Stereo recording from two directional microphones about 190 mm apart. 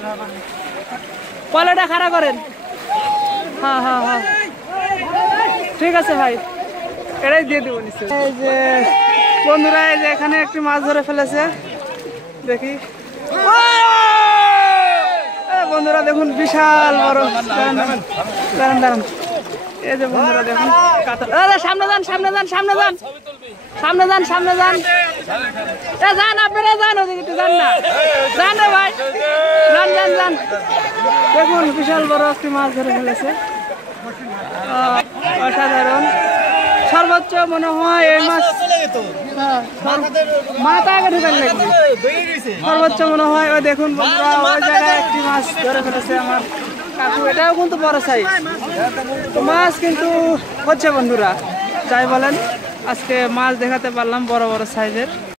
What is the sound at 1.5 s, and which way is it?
A man's voice, centre (ahead or behind).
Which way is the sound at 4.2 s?
45° left (ahead or behind).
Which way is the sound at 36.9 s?
5° right (ahead or behind).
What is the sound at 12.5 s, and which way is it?
A man's voice, 5° left (ahead or behind).